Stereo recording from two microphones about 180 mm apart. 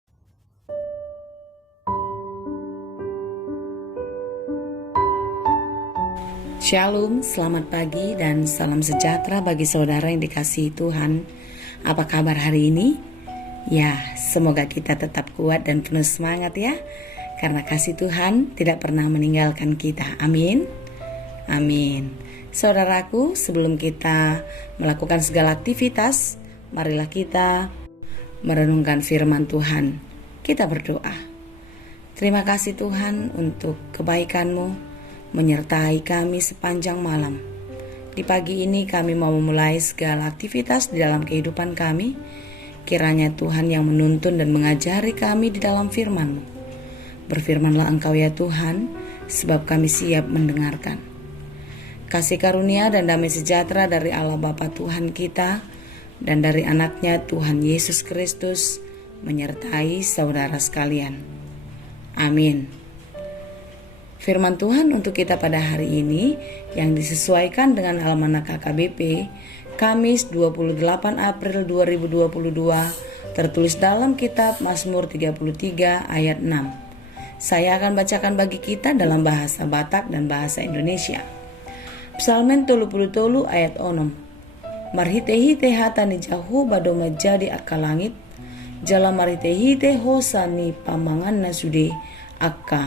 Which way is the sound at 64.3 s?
65° left (ahead or behind).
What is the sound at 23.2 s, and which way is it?
Speech, 55° left (ahead or behind).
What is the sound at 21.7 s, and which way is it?
Speech, 65° left (ahead or behind).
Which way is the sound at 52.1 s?
60° left (ahead or behind).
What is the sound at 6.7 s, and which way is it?
Speech, 60° left (ahead or behind).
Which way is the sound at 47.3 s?
55° left (ahead or behind).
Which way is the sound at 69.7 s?
60° left (ahead or behind).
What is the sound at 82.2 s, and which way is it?
A woman's voice, 60° left (ahead or behind).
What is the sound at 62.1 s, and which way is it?
A woman's voice, 60° left (ahead or behind).